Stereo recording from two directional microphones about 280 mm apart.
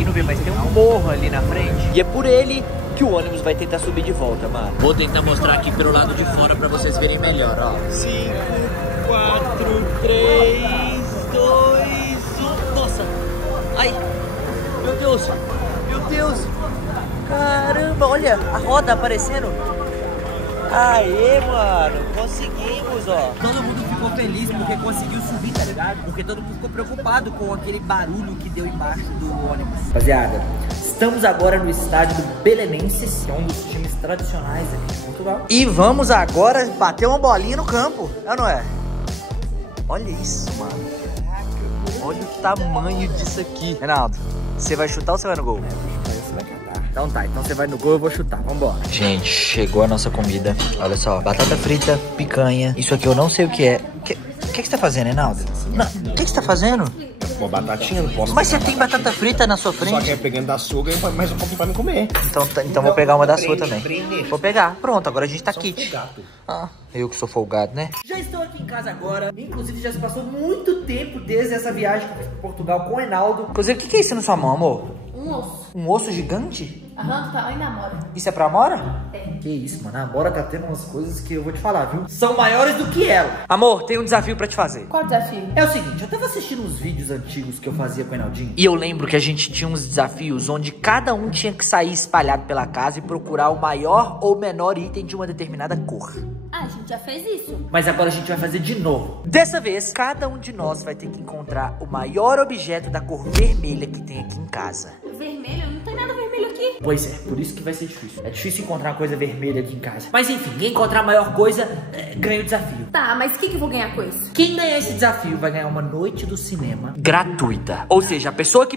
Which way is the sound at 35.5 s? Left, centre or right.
Centre.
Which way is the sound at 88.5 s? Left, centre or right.
Centre.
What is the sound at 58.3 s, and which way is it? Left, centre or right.
Speech, centre.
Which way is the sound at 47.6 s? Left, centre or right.
Centre.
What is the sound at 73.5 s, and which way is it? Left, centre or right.
A man's voice, centre.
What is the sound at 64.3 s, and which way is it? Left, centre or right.
Speech, centre.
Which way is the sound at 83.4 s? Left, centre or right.
Centre.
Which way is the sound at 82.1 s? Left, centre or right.
Right.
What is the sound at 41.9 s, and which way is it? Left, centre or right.
Speech, centre.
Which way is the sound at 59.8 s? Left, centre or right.
Centre.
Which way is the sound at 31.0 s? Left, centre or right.
Centre.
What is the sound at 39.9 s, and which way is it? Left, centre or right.
Speech, centre.